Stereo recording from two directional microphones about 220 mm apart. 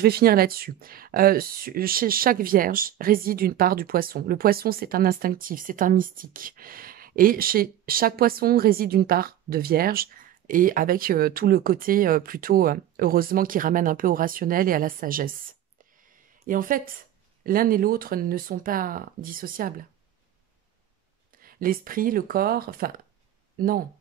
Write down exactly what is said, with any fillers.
Je vais finir là-dessus. Euh, chez chaque vierge réside une part du poisson. Le poisson, c'est un instinctif, c'est un mystique. Et chez chaque poisson réside une part de vierge, et avec euh, tout le côté euh, plutôt, euh, heureusement, qui ramène un peu au rationnel et à la sagesse. Et en fait, l'un et l'autre ne sont pas dissociables. L'esprit, le corps, enfin, non.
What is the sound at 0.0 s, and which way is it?
Speech, 45° right (ahead or behind).